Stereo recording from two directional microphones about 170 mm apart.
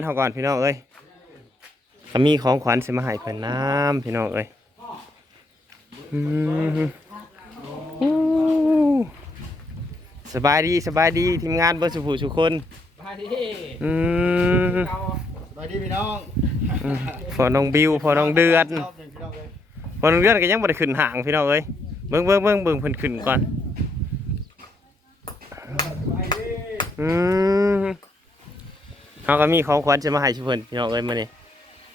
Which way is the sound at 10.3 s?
20° right (ahead or behind).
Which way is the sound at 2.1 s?
25° right (ahead or behind).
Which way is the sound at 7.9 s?
5° right (ahead or behind).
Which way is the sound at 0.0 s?
15° right (ahead or behind).